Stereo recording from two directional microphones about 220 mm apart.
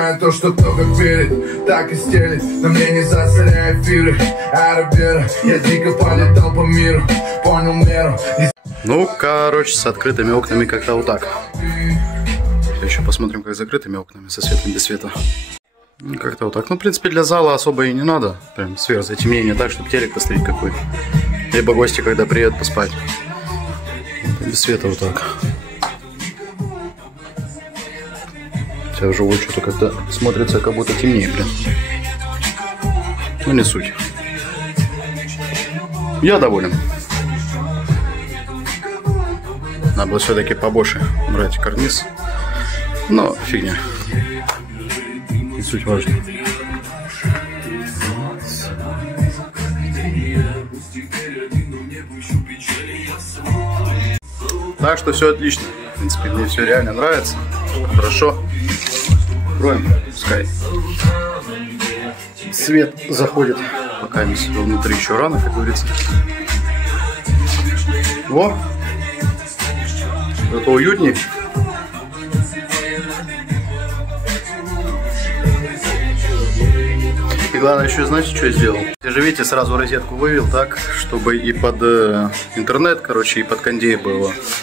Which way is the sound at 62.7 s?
5° left (ahead or behind).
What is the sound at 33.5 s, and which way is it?
Speech, 5° left (ahead or behind).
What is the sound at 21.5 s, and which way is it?
Speech, centre (ahead or behind).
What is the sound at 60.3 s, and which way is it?
Speech, centre (ahead or behind).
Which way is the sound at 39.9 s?
Centre (ahead or behind).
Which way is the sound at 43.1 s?
Centre (ahead or behind).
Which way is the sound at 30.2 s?
25° right (ahead or behind).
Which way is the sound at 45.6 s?
10° right (ahead or behind).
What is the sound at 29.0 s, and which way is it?
Speech, 10° right (ahead or behind).